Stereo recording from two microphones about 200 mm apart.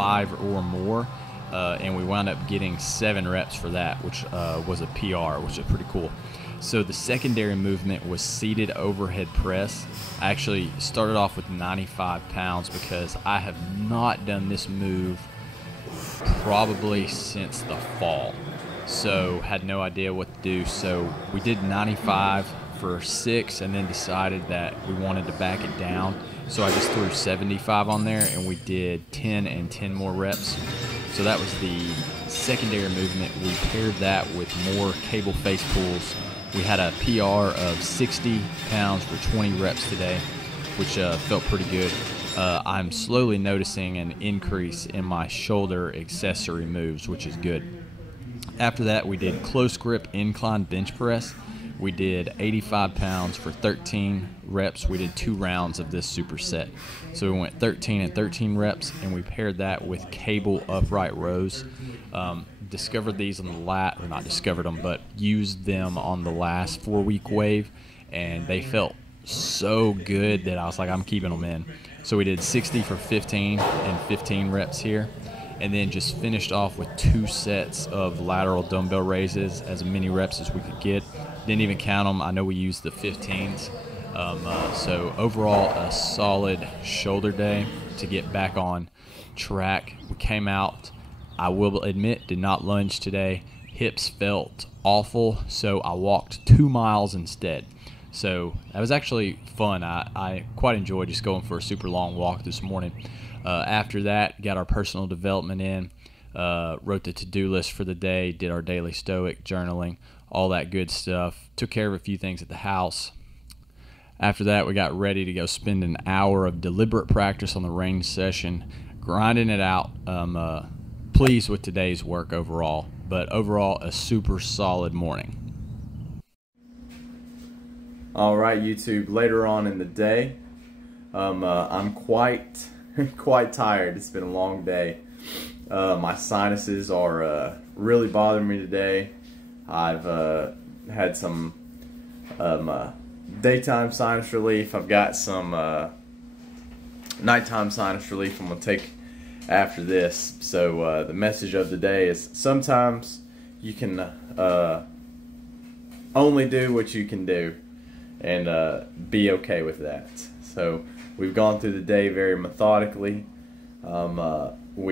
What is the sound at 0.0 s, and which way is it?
Speech, centre (ahead or behind).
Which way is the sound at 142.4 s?
10° right (ahead or behind).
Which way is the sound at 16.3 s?
Centre (ahead or behind).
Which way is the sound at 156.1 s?
5° right (ahead or behind).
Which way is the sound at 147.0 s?
5° right (ahead or behind).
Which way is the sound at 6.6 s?
Centre (ahead or behind).